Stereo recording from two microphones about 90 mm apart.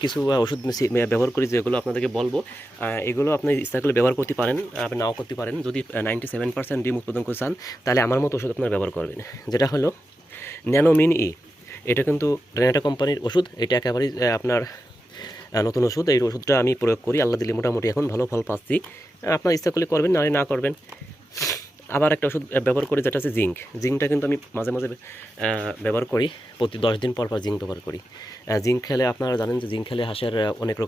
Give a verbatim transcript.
কিছু ওষুধ ব্যবহার করি যেগুলো আপনাদেরকে বলবো। এগুলো আপনি ইচ্ছা করলে ব্যবহার করতে পারেন, আপনি নাও করতে পারেন। যদি নাইনটি সেভেন পার্সেন্ট ডিম উৎপাদন করতে চান তাহলে আমার মতো ওষুধ আপনারা ব্যবহার করবেন, যেটা হলো ন্যানোমিন ই। এটা কিন্তু রেনাটা কোম্পানির ওষুধ, এটা একেবারেই আপনার নতুন ওষুধ। এই ওষুধটা আমি প্রয়োগ করি, আল্লাহ দিলে মোটামুটি এখন ভালো ফল পাচ্ছি। আপনার ইচ্ছা করলে করবেন, নাহলে না করবেন। আবার একটা ওষুধ ব্যবহার করি যেটা হচ্ছে জিঙ্ক। জিঙ্কটা কিন্তু আমি মাঝে মাঝে ব্যবহার করি, প্রতি দশ দিন পর পর জিঙ্ক ব্যবহার করি। জিঙ্ক খেলে আপনারা জানেন যে জিঙ্ক খেলে হাঁসের অনেক রকম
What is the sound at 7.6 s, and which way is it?
Speech, 40° left (ahead or behind).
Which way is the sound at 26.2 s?
65° left (ahead or behind).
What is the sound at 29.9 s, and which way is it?
Speech, 75° left (ahead or behind).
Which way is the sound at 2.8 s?
25° left (ahead or behind).